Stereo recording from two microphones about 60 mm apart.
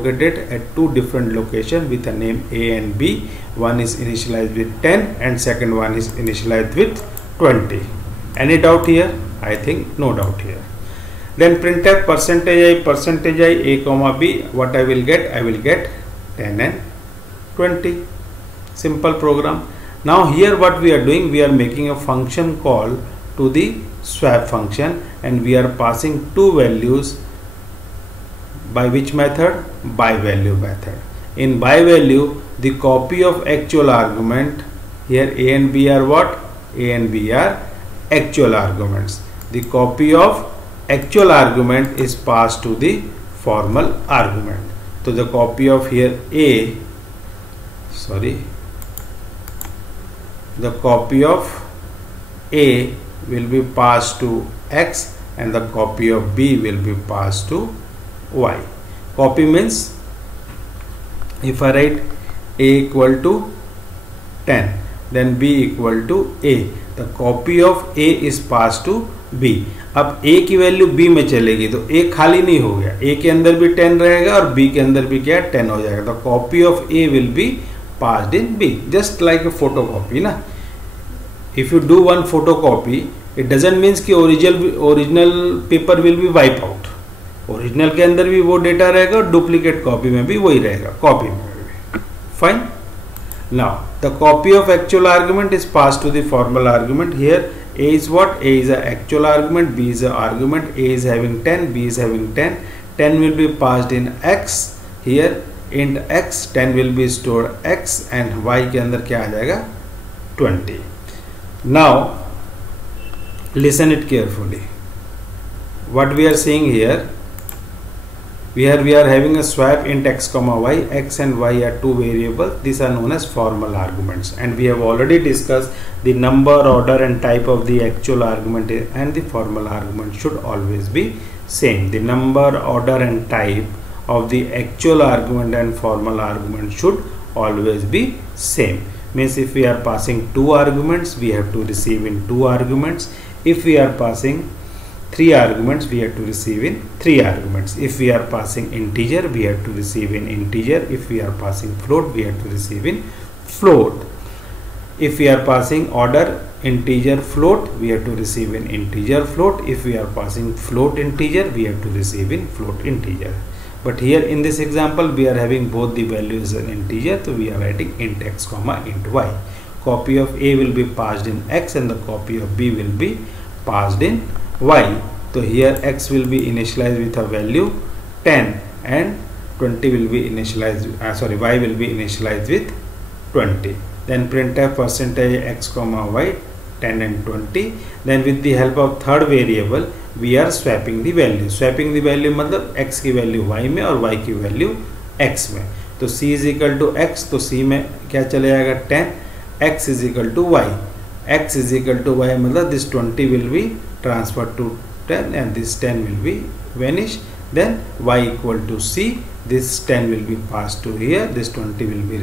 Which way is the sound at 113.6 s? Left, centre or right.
Centre.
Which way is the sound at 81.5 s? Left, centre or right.
Centre.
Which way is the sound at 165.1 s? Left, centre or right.
Centre.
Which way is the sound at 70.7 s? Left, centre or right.
Centre.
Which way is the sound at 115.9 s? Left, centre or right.
Centre.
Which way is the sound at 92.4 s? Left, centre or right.
Centre.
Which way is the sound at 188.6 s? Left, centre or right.
Centre.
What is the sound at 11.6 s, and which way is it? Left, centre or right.
Speech, centre.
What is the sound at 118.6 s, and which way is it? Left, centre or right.
A man's voice, centre.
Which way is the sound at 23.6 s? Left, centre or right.
Centre.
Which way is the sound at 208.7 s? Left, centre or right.
Centre.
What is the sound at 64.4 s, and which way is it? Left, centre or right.
Speech, centre.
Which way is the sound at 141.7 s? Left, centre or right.
Centre.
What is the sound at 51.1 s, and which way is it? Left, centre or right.
Speech, centre.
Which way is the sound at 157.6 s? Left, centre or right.
Centre.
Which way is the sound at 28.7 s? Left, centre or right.
Centre.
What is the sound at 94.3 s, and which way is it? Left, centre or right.
Speech, centre.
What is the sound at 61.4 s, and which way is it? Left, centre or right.
Speech, centre.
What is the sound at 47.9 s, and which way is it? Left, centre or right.
Speech, centre.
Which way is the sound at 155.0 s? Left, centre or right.
Centre.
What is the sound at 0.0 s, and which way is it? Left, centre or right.
Speech, centre.